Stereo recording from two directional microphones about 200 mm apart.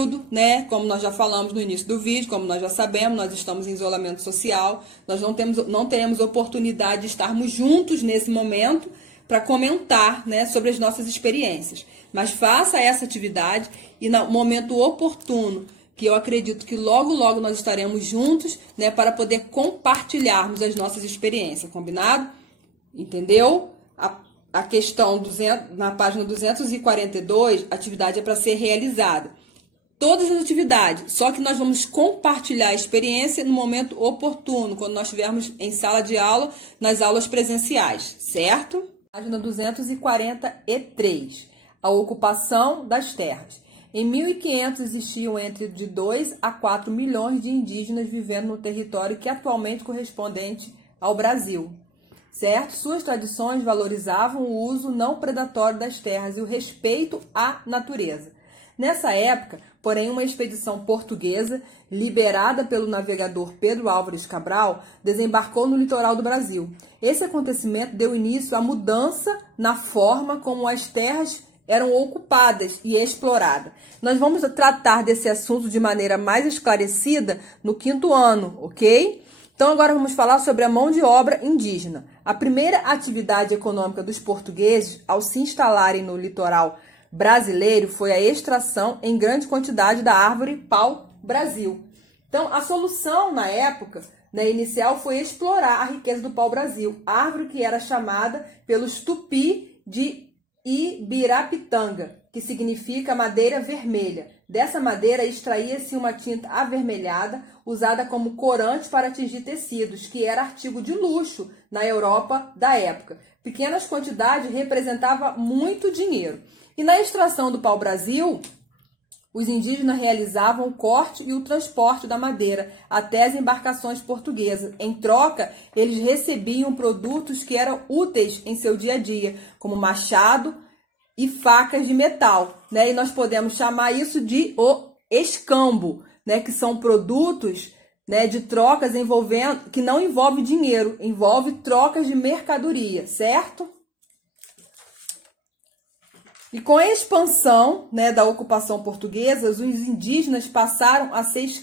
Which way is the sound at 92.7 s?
15° right (ahead or behind).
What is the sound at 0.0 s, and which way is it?
Speech, 30° right (ahead or behind).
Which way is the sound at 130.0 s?
25° right (ahead or behind).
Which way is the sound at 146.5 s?
20° right (ahead or behind).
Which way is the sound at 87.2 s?
20° right (ahead or behind).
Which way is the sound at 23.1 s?
30° right (ahead or behind).